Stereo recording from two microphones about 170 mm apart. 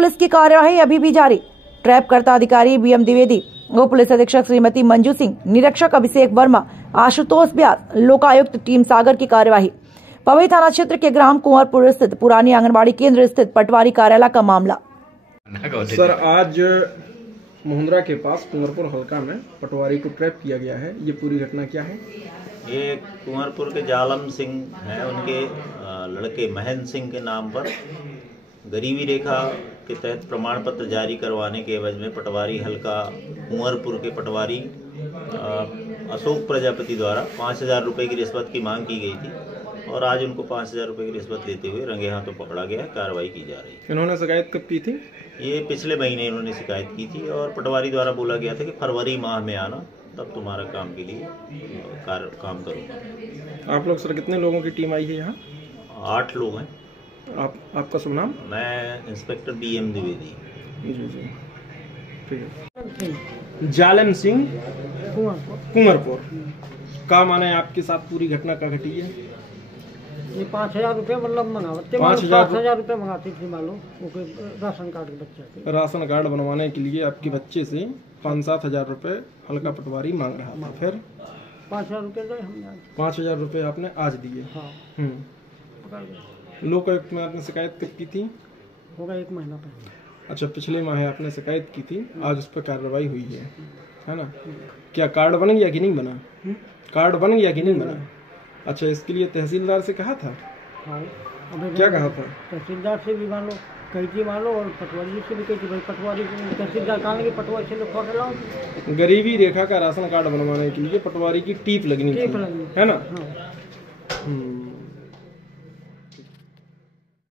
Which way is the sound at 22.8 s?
25° left (ahead or behind).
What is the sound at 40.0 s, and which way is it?
Speech, 20° left (ahead or behind).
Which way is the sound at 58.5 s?
20° left (ahead or behind).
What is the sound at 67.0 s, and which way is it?
A man's voice, 45° left (ahead or behind).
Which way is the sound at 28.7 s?
20° left (ahead or behind).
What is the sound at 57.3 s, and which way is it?
Speech, 50° right (ahead or behind).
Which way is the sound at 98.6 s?
40° left (ahead or behind).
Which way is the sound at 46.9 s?
20° left (ahead or behind).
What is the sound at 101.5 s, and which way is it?
A man's voice, 45° left (ahead or behind).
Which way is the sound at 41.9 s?
20° left (ahead or behind).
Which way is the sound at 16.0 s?
70° right (ahead or behind).